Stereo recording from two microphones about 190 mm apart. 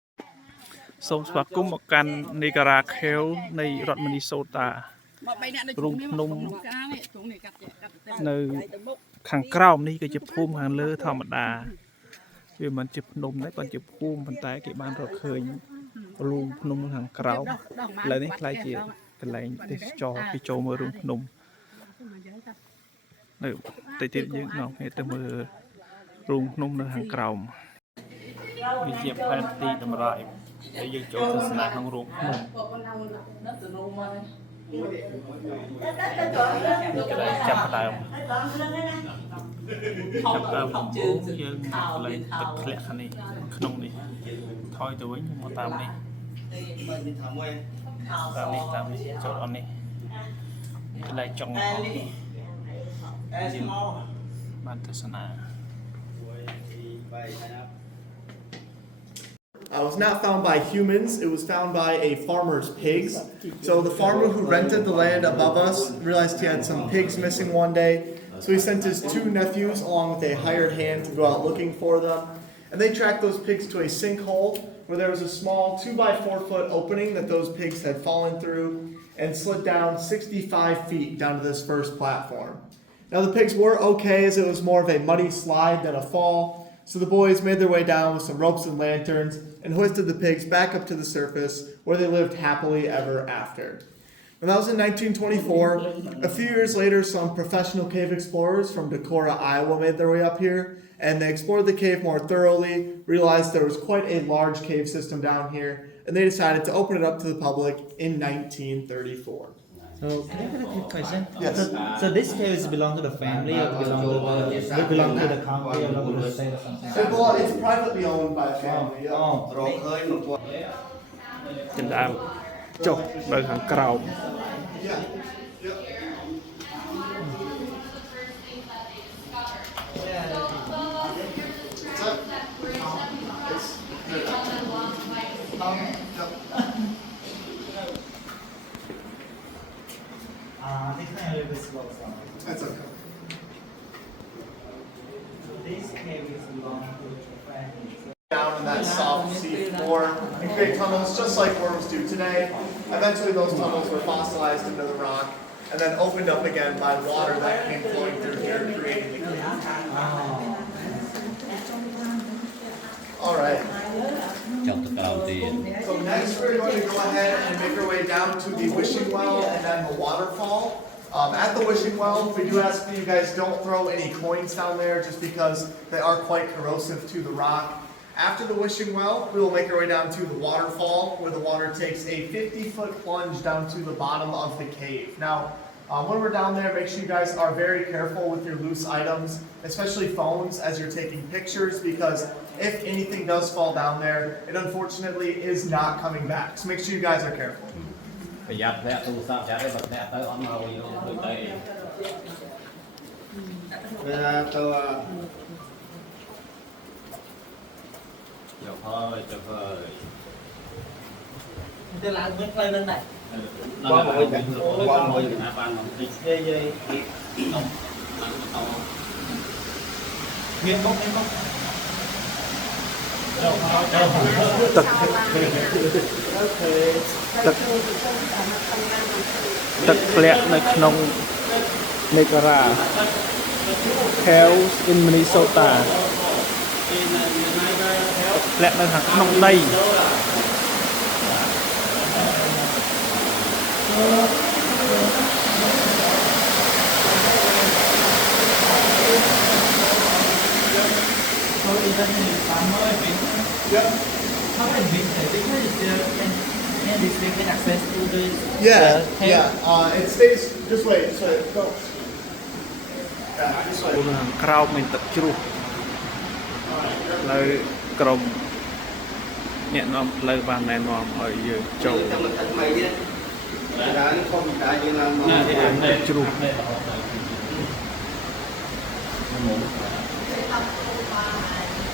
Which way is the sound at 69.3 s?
35° right (ahead or behind).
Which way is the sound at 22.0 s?
75° right (ahead or behind).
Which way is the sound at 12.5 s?
10° left (ahead or behind).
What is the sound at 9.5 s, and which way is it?
Speech, centre (ahead or behind).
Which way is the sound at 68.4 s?
50° right (ahead or behind).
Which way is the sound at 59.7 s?
55° right (ahead or behind).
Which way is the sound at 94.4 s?
65° right (ahead or behind).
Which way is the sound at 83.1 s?
45° right (ahead or behind).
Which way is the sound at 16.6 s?
15° left (ahead or behind).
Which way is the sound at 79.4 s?
75° right (ahead or behind).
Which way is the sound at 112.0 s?
60° right (ahead or behind).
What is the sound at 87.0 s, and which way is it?
A man's voice, 55° right (ahead or behind).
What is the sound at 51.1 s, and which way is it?
Speech, 5° right (ahead or behind).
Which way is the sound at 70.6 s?
35° right (ahead or behind).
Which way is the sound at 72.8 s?
80° right.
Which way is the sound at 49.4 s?
10° right (ahead or behind).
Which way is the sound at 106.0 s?
55° right (ahead or behind).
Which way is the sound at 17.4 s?
65° right (ahead or behind).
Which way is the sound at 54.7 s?
Centre (ahead or behind).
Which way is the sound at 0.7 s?
5° right (ahead or behind).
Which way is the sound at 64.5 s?
75° right (ahead or behind).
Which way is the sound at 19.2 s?
5° left (ahead or behind).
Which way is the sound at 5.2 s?
50° right (ahead or behind).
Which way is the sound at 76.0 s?
70° right (ahead or behind).